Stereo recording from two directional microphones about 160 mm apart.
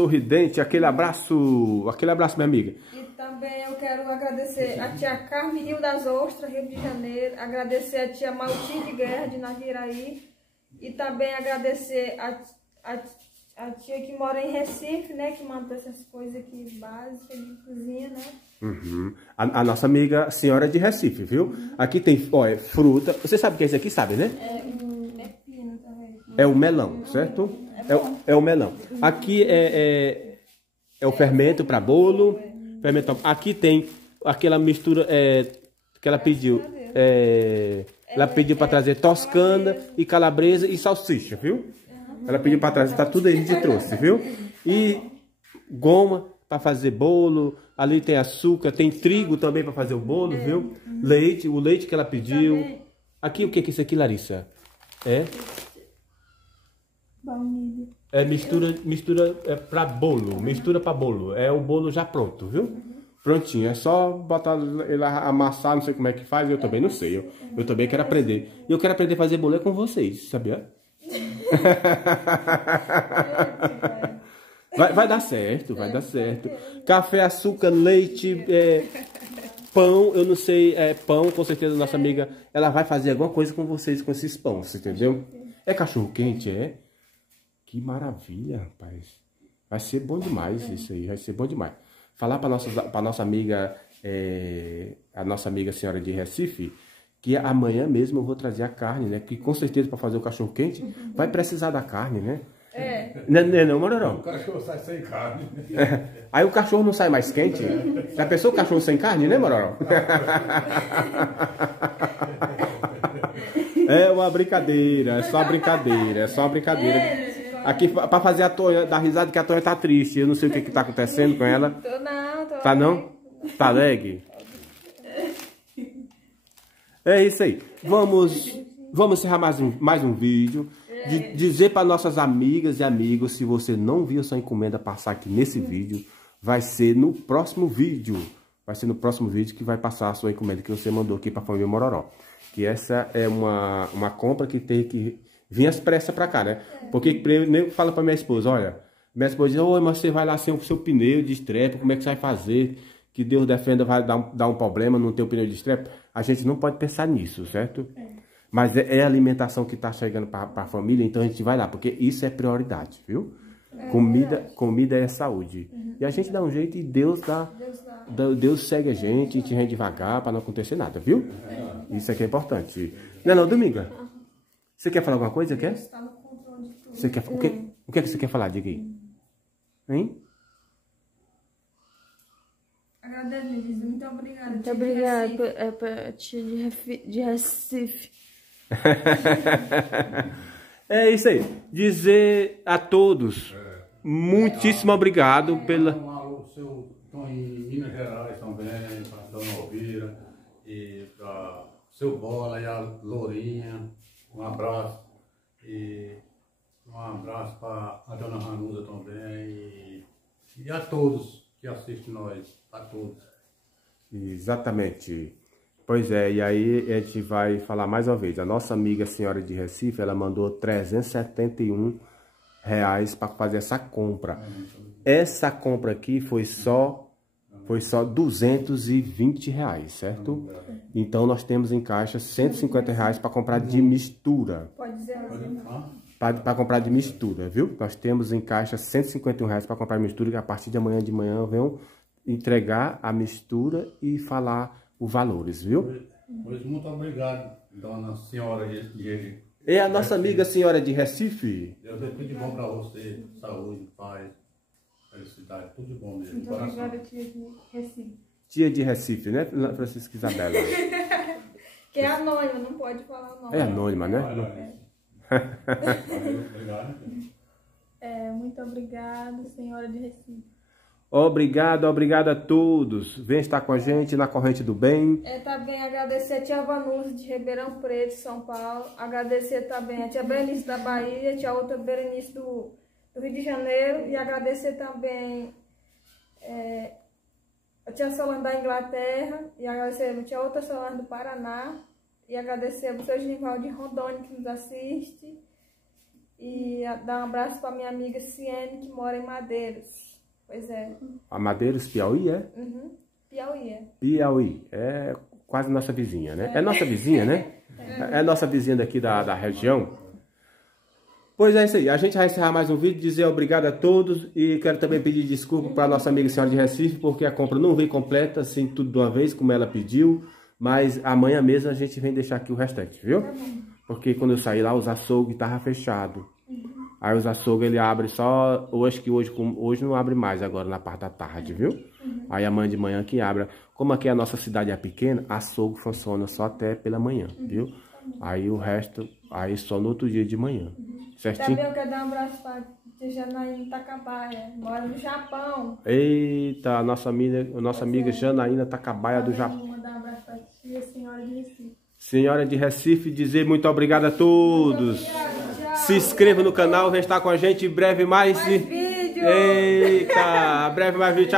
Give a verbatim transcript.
sorridente, aquele abraço, aquele abraço, minha amiga. E também eu quero agradecer a tia Carmen Rio das Ostras, Rio de Janeiro, agradecer a tia Maltide Guerra de Naviraí e também agradecer a, a, a tia que mora em Recife, né, que manda essas coisas aqui básicas de cozinha, né. Uhum. A, a nossa amiga a senhora de Recife, viu? Uhum. Aqui tem, olha, fruta, você sabe o que é isso aqui, sabe, né? É um pepino também. É o melão, certo? É, é, é o melão. Aqui é, é, é o fermento para bolo. Fermento. Aqui tem aquela mistura é, que ela pediu. É, ela pediu para trazer toscana e calabresa e salsicha, viu? Ela pediu para trazer, tá tudo aí, a gente trouxe, viu? E goma para fazer bolo. Ali tem açúcar, tem trigo também para fazer o bolo, viu? Leite, o leite que ela pediu. Aqui o que é isso aqui, Larissa? É? Baunilha. É mistura, mistura é para bolo, mistura para bolo. É o bolo já pronto, viu? Uhum. Prontinho, é só botar ele amassar, não sei como é que faz, eu também não sei. Eu, eu também quero aprender. E eu quero aprender a fazer bolo com vocês, sabia? vai, vai dar certo, vai dar certo. Café, açúcar, leite, é, pão, eu não sei, é, pão, com certeza nossa amiga, ela vai fazer alguma coisa com vocês com esses pães, entendeu? É cachorro quente, é? Que maravilha, rapaz. Vai ser bom demais isso aí, vai ser bom demais. Falar para nossa, para nossa amiga, é, a nossa amiga senhora de Recife, que amanhã mesmo eu vou trazer a carne, né? Que com certeza para fazer o cachorro quente vai precisar da carne, né? É. Não, não, não, Mororão? O cachorro sai sem carne. É. Aí o cachorro não sai mais quente? Já pensou o cachorro sem carne, né, Mororão? É uma brincadeira, é só uma brincadeira, é só uma brincadeira. Aqui pra fazer a Tonha dar risada, que a Tonha tá triste. Eu não sei o que que tá acontecendo com ela. Tô não, tô Tá não? Tá alegre? É isso aí. Vamos, vamos encerrar mais um, mais um vídeo. De, dizer para nossas amigas e amigos, se você não viu sua encomenda passar aqui nesse vídeo, vai ser no próximo vídeo. Vai ser no próximo vídeo que vai passar a sua encomenda que você mandou aqui pra família Mororó. Que essa é uma, uma compra que tem que... Vim às pressas pra cá, né? Porque primeiro fala pra minha esposa, olha, minha esposa diz, oi, mas você vai lá sem o seu pneu de estrepe, como é que você vai fazer? Que Deus defenda, vai dar um, dar um problema, não ter o pneu de estrepe. A gente não pode pensar nisso, certo? É. Mas é, é a alimentação que tá chegando pra, pra família, então a gente vai lá, porque isso é prioridade, viu? É, comida, comida é saúde. Uhum. E a gente dá um jeito e Deus dá, Deus, dá. Deus segue a gente, a gente vem devagar pra não acontecer nada, viu? É. Isso aqui é importante. Não é não, Dominga? Você quer falar alguma coisa? Quer? Está no controle de tudo. Você quer, o, que, o que é que você quer falar? Diga aí. Hein? Agradece, muito obrigada. Muito obrigada pra tia de Recife. É isso aí. Dizer a todos muitíssimo obrigado pela... O seu estão em Minas Gerais também, para a Dona Elvira e para o seu Bola e a Lourinha. Um abraço. E um abraço para a Dona Ranusa também e, e a todos que assistem nós, a todos. Exatamente. Pois é, e aí a gente vai falar mais uma vez. A nossa amiga senhora de Recife, ela mandou trezentos e setenta e um reais para fazer essa compra. Essa compra aqui foi só, foi só duzentos e vinte reais, certo? Então nós temos em caixa cento e cinquenta reais para comprar de mistura. Pode dizer assim. Para comprar de mistura, viu? Nós temos em caixa cento e cinquenta e um reais para comprar mistura, que a partir de amanhã de manhã venham entregar a mistura e falar os valores, viu? Pois muito obrigado, dona senhora de, de É a nossa Recife. Amiga senhora de Recife. Deus é tudo de bom para você, saúde, paz, felicidade, tudo de bom mesmo. Muito obrigada, tia de Recife. Tia de Recife, né, Francisca Isabela? Que é anônima, não pode falar o nome. É anônima, né? É, muito obrigado, senhora de Recife. Obrigado, obrigado a todos. Vem estar com a gente na Corrente do Bem. É, também agradecer a tia Vanusa de Ribeirão Preto, São Paulo. Agradecer também a tia Berenice da Bahia, a tia outra Berenice do, do Rio de Janeiro. E agradecer também é, a tia Solange da Inglaterra. E agradecer a tia outra Solange do Paraná. E agradecer ao seu Genival de Rondônia que nos assiste. E dar um abraço para minha amiga Ciene, que mora em Madeiros. Pois é. A Madeiros, Piauí, é? Uhum. Piauí, é. Piauí. É quase nossa vizinha, né? É, é nossa vizinha, né? É. É nossa vizinha daqui da, da região. Pois é isso aí. A gente vai encerrar mais um vídeo, dizer obrigado a todos. E quero também pedir desculpa para a nossa amiga senhora de Recife, porque a compra não veio completa, assim, tudo de uma vez, como ela pediu. Mas amanhã mesmo a gente vem deixar aqui o restante, viu? Tá bom. Porque quando eu saí lá, os açougues estavam fechados. Uhum. Aí os açougues ele abre só, eu acho que hoje, hoje não abre mais agora na parte da tarde, viu? Uhum. Aí amanhã de manhã que abre. Como aqui a nossa cidade é pequena, açougue funciona só até pela manhã, uhum. Viu? Uhum. Aí o resto, aí só no outro dia de manhã. Uhum. Certinho? Também eu quero dar um abraço para a Janaína Takabaia, mora no Japão. Eita, a nossa amiga, a nossa amiga Janaína Takabaia do Japão. Vou mandar um abraço para a tia, senhora de Recife. Senhora de Recife, dizer muito obrigado a todos. Obrigada. Se inscreva no canal, vem estar com a gente em breve mais. Mais vídeo. Eita, breve mais vídeo.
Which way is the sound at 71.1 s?
25° left (ahead or behind).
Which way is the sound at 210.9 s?
Centre (ahead or behind).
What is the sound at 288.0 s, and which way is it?
A man's voice, 15° left (ahead or behind).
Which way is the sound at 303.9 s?
20° left (ahead or behind).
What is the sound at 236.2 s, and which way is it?
Speech, 20° left (ahead or behind).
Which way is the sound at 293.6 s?
10° left (ahead or behind).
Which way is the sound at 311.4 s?
20° left (ahead or behind).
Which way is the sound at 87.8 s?
35° left (ahead or behind).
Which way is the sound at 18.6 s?
5° left (ahead or behind).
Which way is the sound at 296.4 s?
10° left (ahead or behind).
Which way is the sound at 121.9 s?
Centre (ahead or behind).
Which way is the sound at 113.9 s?
25° left (ahead or behind).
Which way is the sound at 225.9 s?
15° left (ahead or behind).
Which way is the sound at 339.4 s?
5° left (ahead or behind).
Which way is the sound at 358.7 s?
10° left (ahead or behind).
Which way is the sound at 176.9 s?
20° left (ahead or behind).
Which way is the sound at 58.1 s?
30° left (ahead or behind).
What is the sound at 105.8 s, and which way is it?
Speech, 15° left (ahead or behind).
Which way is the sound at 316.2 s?
25° left (ahead or behind).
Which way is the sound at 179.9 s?
15° left (ahead or behind).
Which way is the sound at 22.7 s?
20° left (ahead or behind).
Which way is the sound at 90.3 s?
35° left (ahead or behind).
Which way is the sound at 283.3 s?
10° left (ahead or behind).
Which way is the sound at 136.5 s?
20° left (ahead or behind).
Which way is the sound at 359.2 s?
Centre (ahead or behind).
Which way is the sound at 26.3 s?
25° left (ahead or behind).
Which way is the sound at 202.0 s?
5° left (ahead or behind).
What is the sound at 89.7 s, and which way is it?
Speech, 35° left (ahead or behind).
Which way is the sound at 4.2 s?
15° left (ahead or behind).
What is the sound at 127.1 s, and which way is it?
A man's voice, 15° left (ahead or behind).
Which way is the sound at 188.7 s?
15° left (ahead or behind).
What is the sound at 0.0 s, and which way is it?
Speech, 10° left (ahead or behind).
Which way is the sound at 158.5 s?
15° left (ahead or behind).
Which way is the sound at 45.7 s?
25° left (ahead or behind).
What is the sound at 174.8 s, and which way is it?
Speech, 15° left (ahead or behind).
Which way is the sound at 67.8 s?
35° left (ahead or behind).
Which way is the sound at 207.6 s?
10° right (ahead or behind).